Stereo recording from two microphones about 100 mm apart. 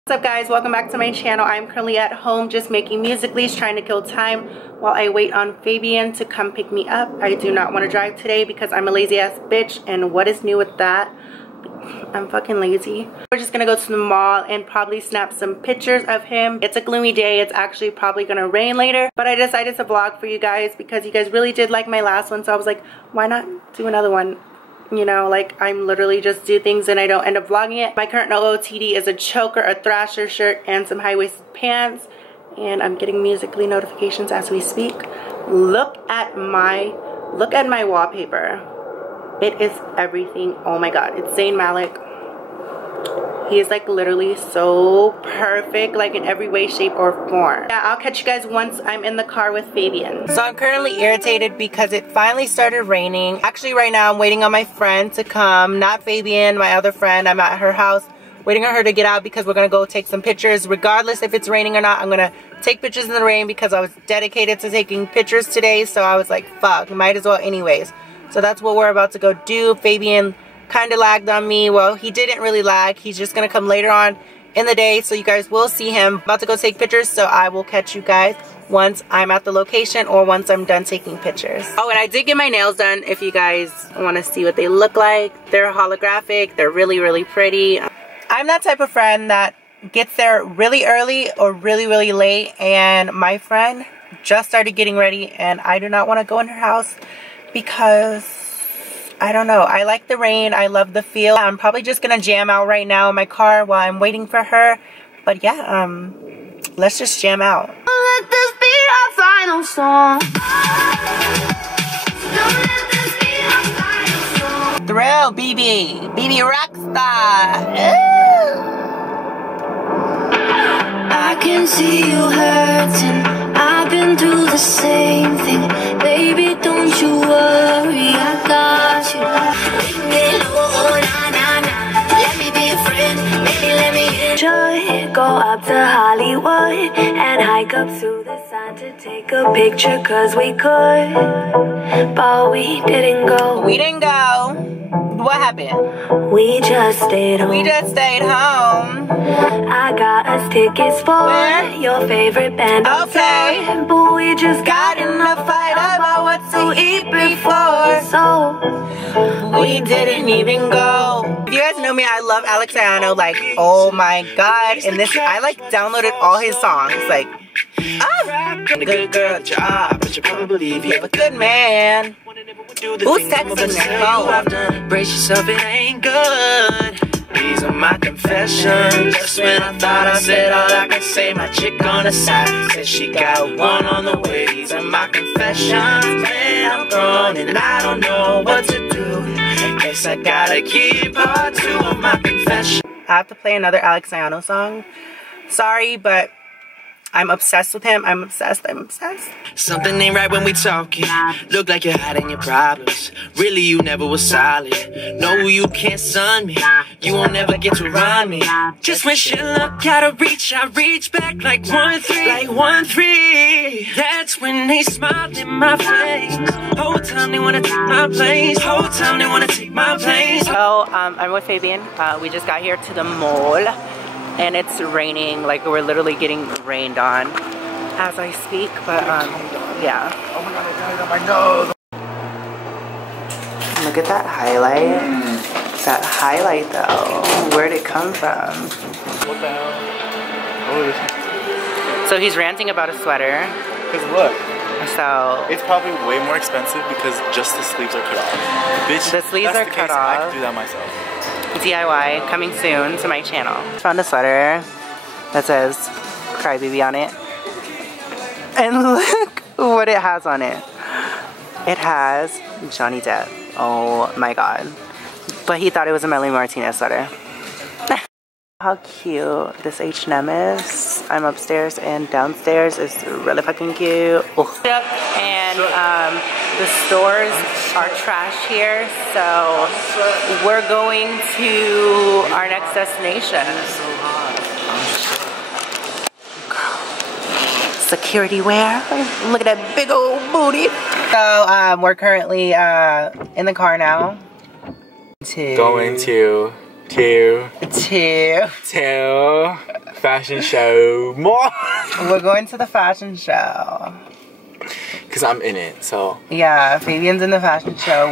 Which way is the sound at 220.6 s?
15° left (ahead or behind).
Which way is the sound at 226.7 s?
10° right (ahead or behind).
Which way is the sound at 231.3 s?
15° left (ahead or behind).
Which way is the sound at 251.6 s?
Centre (ahead or behind).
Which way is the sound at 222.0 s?
15° left (ahead or behind).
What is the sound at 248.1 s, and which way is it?
Speech, 15° left (ahead or behind).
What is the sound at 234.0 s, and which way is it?
Speech, 5° left (ahead or behind).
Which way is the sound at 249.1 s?
30° left (ahead or behind).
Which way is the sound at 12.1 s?
15° left (ahead or behind).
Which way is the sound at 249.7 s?
Centre (ahead or behind).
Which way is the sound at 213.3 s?
5° left (ahead or behind).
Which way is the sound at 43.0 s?
15° left (ahead or behind).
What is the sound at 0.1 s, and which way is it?
A woman's voice, 15° left (ahead or behind).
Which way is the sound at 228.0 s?
15° left (ahead or behind).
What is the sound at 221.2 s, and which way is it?
Speech, 30° right (ahead or behind).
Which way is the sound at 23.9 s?
15° left (ahead or behind).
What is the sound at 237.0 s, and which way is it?
Sewing machine, 10° left (ahead or behind).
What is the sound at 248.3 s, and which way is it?
Speech, 5° left (ahead or behind).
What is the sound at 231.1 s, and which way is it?
Speech, 30° left (ahead or behind).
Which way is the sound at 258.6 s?
Centre (ahead or behind).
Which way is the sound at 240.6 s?
10° left (ahead or behind).